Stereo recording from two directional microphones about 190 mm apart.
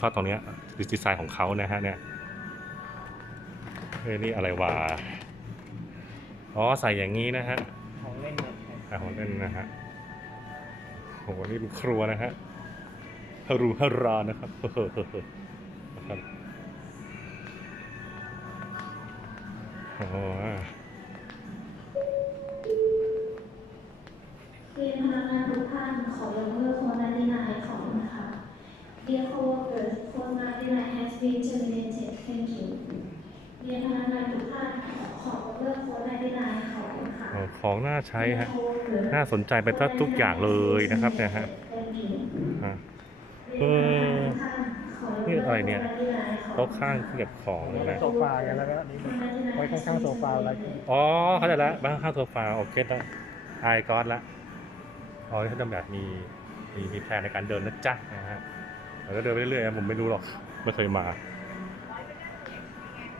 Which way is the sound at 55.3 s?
15° right (ahead or behind).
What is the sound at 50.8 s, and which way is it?
Speech, 10° right (ahead or behind).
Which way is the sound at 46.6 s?
10° right (ahead or behind).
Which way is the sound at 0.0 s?
10° right (ahead or behind).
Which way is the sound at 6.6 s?
10° right (ahead or behind).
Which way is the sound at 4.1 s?
10° right (ahead or behind).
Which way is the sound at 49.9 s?
35° left (ahead or behind).